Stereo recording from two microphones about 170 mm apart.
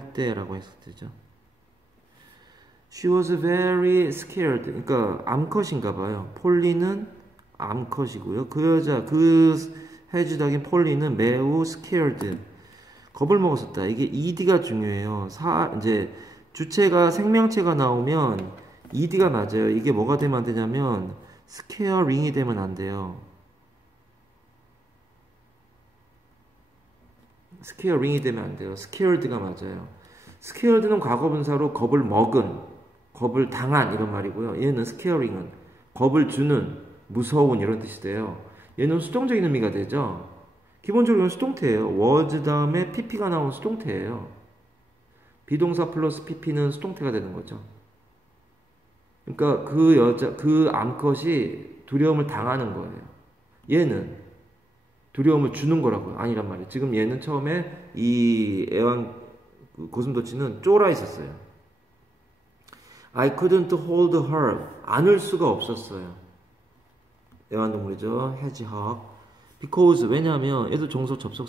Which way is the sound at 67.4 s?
20° right (ahead or behind).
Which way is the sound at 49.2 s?
10° right (ahead or behind).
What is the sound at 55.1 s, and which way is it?
A man's voice, 10° right (ahead or behind).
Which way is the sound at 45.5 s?
10° right (ahead or behind).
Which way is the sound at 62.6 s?
20° right (ahead or behind).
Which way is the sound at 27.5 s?
15° right (ahead or behind).